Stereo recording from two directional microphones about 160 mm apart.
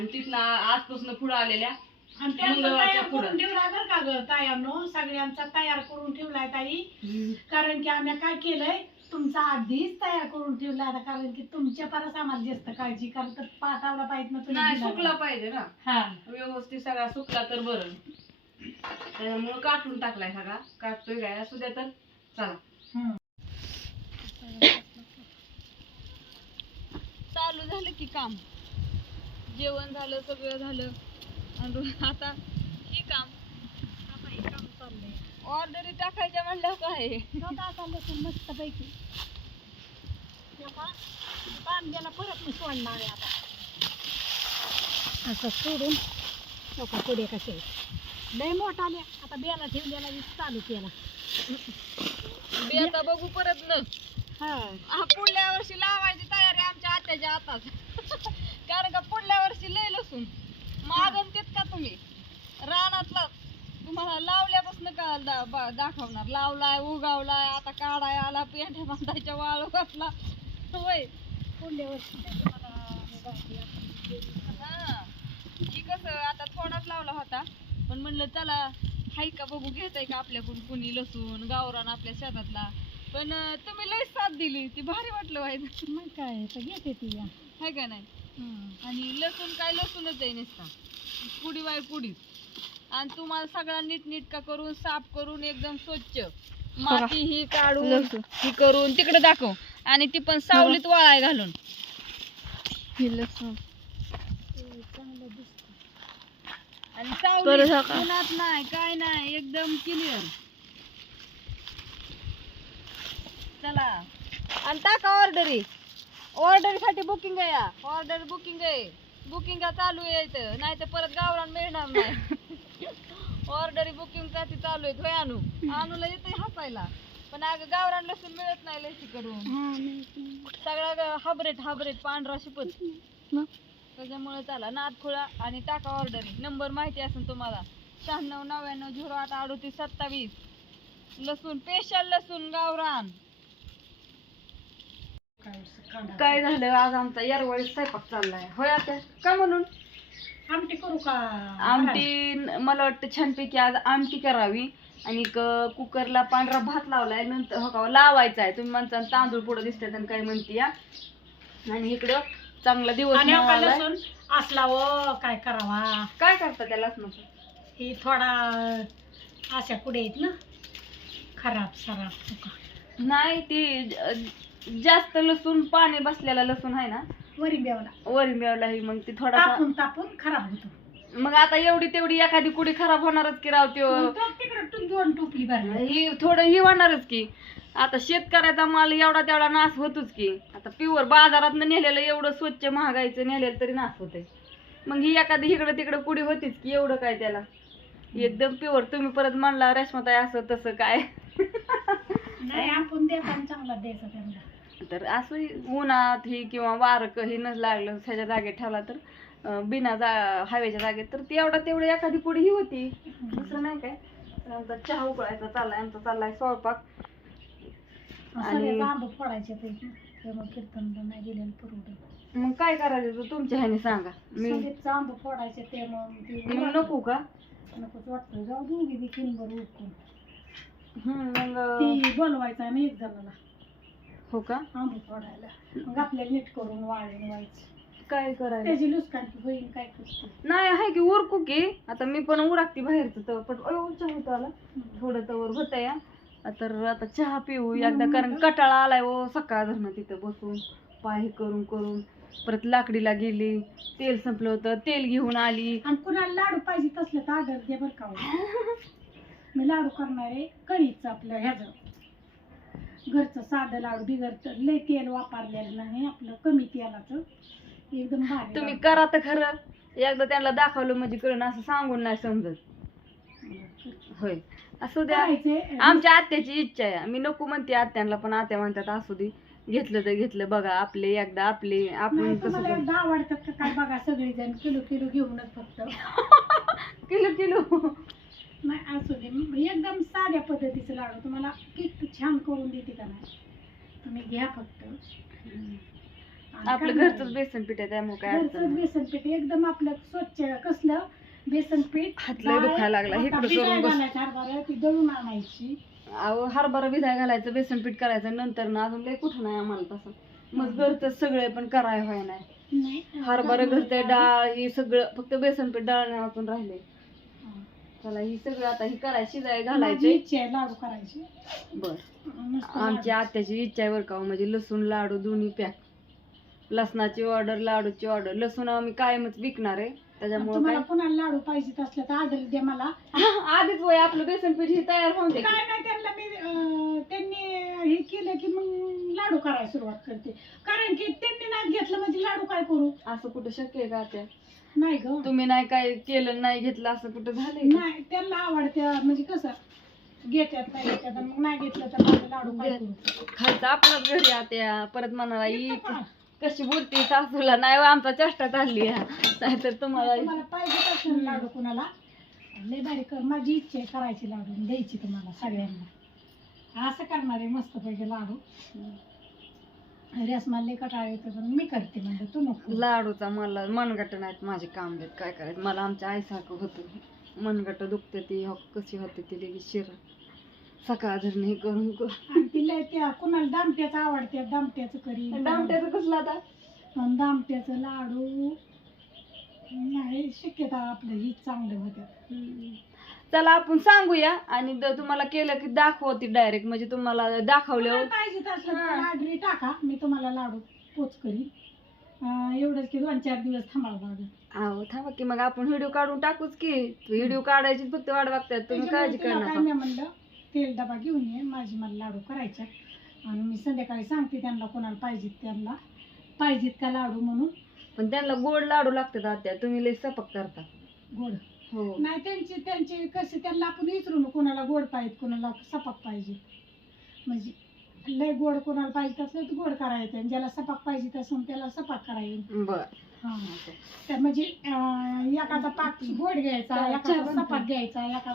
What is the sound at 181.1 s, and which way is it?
A man's voice, 15° left (ahead or behind).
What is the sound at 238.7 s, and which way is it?
A woman's voice, 20° right (ahead or behind).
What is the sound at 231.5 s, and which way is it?
A woman's voice, centre (ahead or behind).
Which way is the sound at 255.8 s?
20° right (ahead or behind).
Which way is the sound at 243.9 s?
10° left (ahead or behind).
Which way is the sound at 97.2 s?
40° left (ahead or behind).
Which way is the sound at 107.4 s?
15° left (ahead or behind).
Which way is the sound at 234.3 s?
Centre (ahead or behind).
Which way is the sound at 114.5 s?
10° right (ahead or behind).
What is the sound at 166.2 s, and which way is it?
A man's voice, 15° left (ahead or behind).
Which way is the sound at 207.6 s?
Centre (ahead or behind).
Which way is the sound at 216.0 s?
5° left (ahead or behind).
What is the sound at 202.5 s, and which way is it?
A woman's voice, 50° right (ahead or behind).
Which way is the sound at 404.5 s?
15° right (ahead or behind).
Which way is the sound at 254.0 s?
5° right (ahead or behind).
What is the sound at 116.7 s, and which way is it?
Speech, 10° right (ahead or behind).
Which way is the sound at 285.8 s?
5° left (ahead or behind).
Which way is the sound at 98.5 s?
65° left (ahead or behind).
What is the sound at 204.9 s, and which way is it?
A woman's voice, 5° left (ahead or behind).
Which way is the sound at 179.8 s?
15° right (ahead or behind).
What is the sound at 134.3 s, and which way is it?
Speech, 10° right (ahead or behind).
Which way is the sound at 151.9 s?
10° left (ahead or behind).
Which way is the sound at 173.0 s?
10° left (ahead or behind).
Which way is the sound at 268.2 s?
5° left (ahead or behind).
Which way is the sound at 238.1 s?
5° right (ahead or behind).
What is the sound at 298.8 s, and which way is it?
A woman's voice, 20° right (ahead or behind).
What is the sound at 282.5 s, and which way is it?
A woman's voice, 20° right (ahead or behind).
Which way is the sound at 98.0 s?
10° right (ahead or behind).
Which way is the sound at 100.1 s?
70° left (ahead or behind).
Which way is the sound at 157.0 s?
5° left (ahead or behind).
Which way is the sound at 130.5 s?
5° right (ahead or behind).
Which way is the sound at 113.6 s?
45° right (ahead or behind).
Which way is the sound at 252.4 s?
Centre (ahead or behind).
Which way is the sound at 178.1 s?
10° left (ahead or behind).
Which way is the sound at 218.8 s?
20° right (ahead or behind).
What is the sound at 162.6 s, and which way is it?
A man's voice, 10° left (ahead or behind).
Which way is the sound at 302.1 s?
Centre (ahead or behind).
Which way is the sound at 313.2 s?
10° right (ahead or behind).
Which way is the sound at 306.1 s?
10° right (ahead or behind).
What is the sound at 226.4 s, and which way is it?
A woman's voice, centre (ahead or behind).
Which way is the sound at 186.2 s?
15° left (ahead or behind).